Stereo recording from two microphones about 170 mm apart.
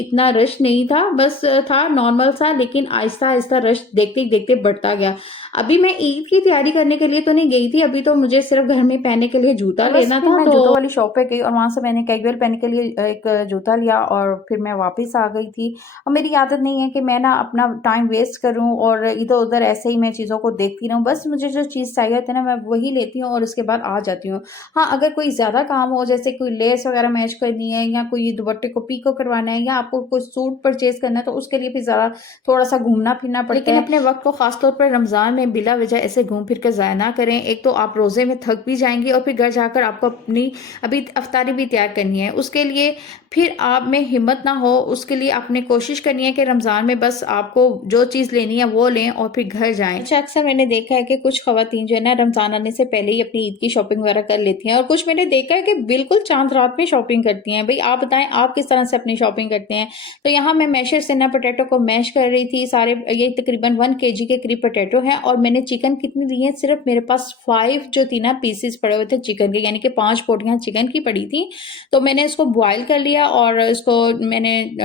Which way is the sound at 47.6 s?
25° left (ahead or behind).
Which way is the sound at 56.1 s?
35° left (ahead or behind).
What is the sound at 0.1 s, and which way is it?
Speech, 35° left (ahead or behind).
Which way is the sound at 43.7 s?
25° left (ahead or behind).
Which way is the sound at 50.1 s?
30° left (ahead or behind).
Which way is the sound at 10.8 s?
15° left (ahead or behind).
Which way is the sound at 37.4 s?
20° left (ahead or behind).